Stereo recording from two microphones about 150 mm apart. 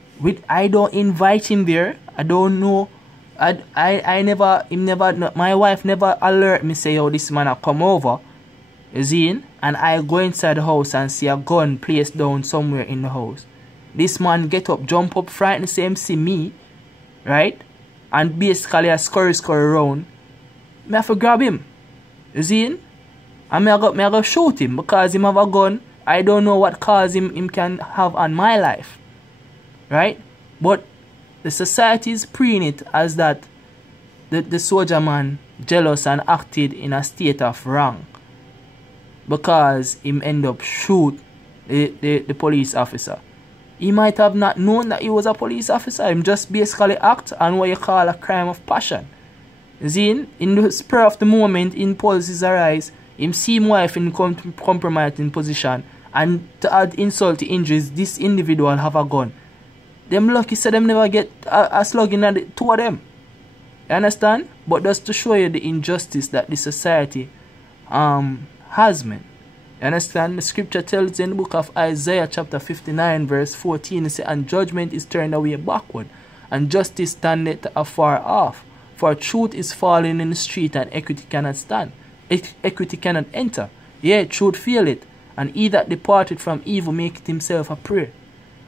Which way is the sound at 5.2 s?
10° left (ahead or behind).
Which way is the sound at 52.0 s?
20° left (ahead or behind).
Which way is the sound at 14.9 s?
5° left (ahead or behind).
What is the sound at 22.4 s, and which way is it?
A man's voice, 10° left (ahead or behind).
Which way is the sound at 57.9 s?
20° left (ahead or behind).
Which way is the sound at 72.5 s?
20° left (ahead or behind).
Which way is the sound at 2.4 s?
25° left (ahead or behind).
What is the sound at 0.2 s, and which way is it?
Speech, 15° left (ahead or behind).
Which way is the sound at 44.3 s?
15° left (ahead or behind).